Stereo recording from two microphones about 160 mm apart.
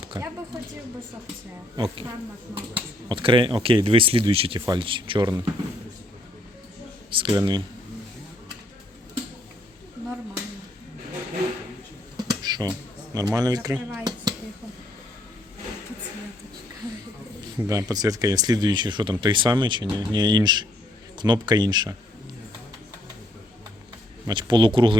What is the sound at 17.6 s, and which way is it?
Speech, 20° right (ahead or behind).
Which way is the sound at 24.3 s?
30° right (ahead or behind).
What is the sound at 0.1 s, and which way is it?
Speech, 25° right (ahead or behind).